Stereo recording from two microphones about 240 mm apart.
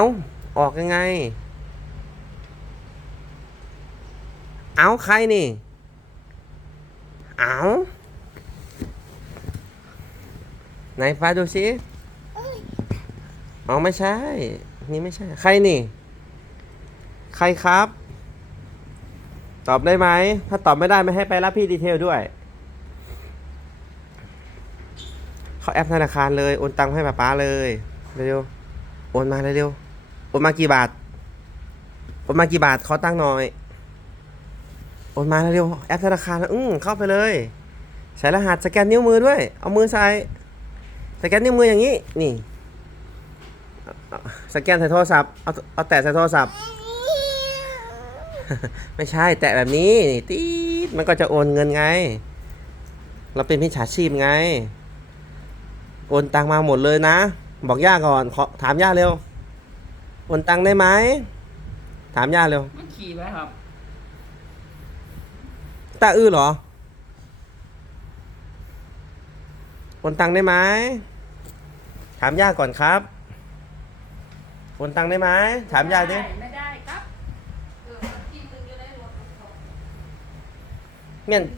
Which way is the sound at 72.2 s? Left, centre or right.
Centre.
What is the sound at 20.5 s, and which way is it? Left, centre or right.
Speech, centre.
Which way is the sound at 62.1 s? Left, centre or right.
Centre.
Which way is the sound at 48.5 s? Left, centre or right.
Centre.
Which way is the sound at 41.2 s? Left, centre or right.
Centre.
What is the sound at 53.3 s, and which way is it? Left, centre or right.
Speech, centre.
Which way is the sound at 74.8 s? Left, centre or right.
Centre.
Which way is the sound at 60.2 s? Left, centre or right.
Centre.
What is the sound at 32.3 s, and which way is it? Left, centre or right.
Speech, centre.